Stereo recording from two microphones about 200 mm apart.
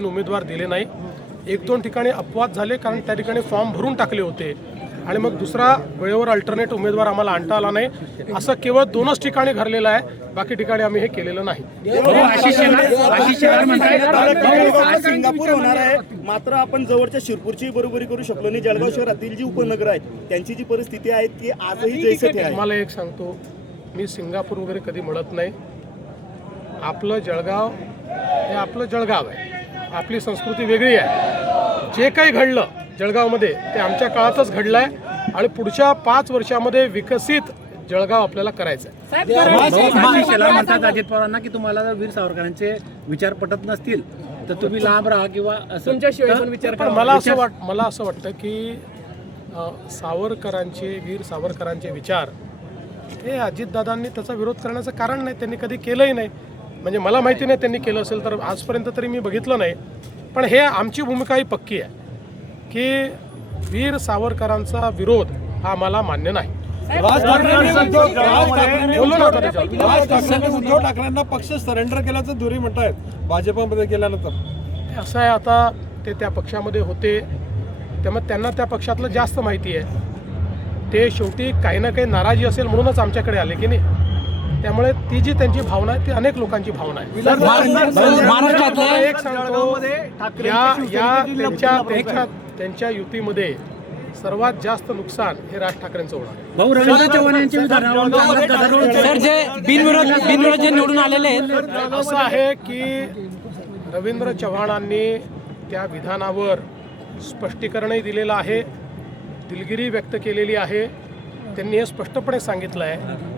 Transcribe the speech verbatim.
उमेदवार दिले नाही। एक दोन ठिकाणी अपवाद झाले, कारण त्या ठिकाणी फॉर्म भरून टाकले होते आणि मग दुसरा वेळेवर अल्टरनेट उमेदवार आम्हाला आणता आला नाही। असं केवळ दोनच ठिकाणी घडलेलं आहे, बाकी ठिकाणी आम्ही हे केलेलं नाही। सिंगापूर होणार आहे, मात्र आपण जवळच्या शिरपूरची बरोबरी करू शकलो नाही। जळगाव शहरातील जी उपनगर आहेत त्यांची जी परिस्थिती आहे ती आजही जैसे थे आहे। मला एक सांगतो, मी सिंगापूर वगैरे कधी म्हणत नाही। आपलं जळगाव हे आपलं जळगाव आहे, आपली संस्कृती वेगळी आहे। जे काही घडलं जळगावमध्ये ते आमच्या काळातच घडलं आहे आणि पुढच्या पाच वर्षामध्ये विकसित जळगाव आपल्याला करायचं आहे। म्हणतात अजित पवारांना की तुम्हाला जर वीर सावरकरांचे विचार पटत नसतील तर तुम्ही लांब राहा किंवा तुमच्याशिवाय पण विचार करा। मला असं वाट मला असं वाटतं की सावरकरांचे वीर सावरकरांचे विचार हे अजितदादांनी त्याचा विरोध करण्याचं कारण नाही, त्यांनी कधी केलंही नाही। म्हणजे मला माहिती नाही त्यांनी केलं असेल तर, आजपर्यंत तरी मी बघितलं नाही। पण हे आमची भूमिका ही पक्की आहे की वीर सावरकरांचा विरोध हा आम्हाला मान्य नाही। उद्धव ठाकरेंना पक्ष सरेंडर केल्याचं दुरी म्हणतायत भाजपमध्ये गेल्यानंतर। असं आहे, आता ते त्या पक्षामध्ये होते त्यामुळे त्यांना त्या पक्षातलं जास्त माहिती आहे। ते शेवटी काही ना काही नाराजी असेल म्हणूनच आमच्याकडे आले की नाही, त्यामुळे ती जी त्यांची भावना आहे ती अनेक लोकांची भावना आहे। एक सांगतो, या त्यांच्या युतीमध्ये सर्वात जास्त नुकसान हे राज ठाकरेंचं होणार। निवडून आलेले असं आहे की रवींद्र चव्हाणांनी त्या विधानावर स्पष्टीकरणही दिलेलं आहे, दिलगिरी व्यक्त केलेली आहे। त्यांनी हे स्पष्टपणे सांगितलं आहे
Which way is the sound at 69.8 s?
35° left (ahead or behind).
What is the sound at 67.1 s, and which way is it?
A man's voice, 35° left (ahead or behind).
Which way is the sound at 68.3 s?
30° left (ahead or behind).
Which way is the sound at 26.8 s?
5° left (ahead or behind).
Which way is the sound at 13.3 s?
50° right (ahead or behind).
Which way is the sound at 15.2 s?
35° left (ahead or behind).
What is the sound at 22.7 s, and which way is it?
A man's voice, 5° left (ahead or behind).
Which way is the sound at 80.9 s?
5° left (ahead or behind).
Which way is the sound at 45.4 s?
55° right (ahead or behind).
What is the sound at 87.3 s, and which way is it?
A man's voice, 25° left (ahead or behind).